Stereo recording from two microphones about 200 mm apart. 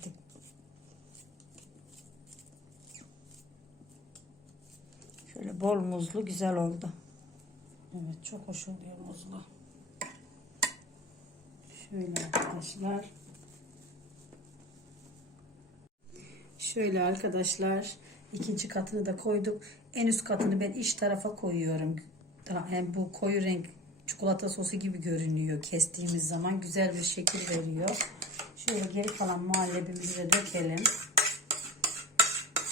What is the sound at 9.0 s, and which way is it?
Speech, 30° right (ahead or behind).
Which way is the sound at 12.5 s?
Centre (ahead or behind).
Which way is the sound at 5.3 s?
Centre (ahead or behind).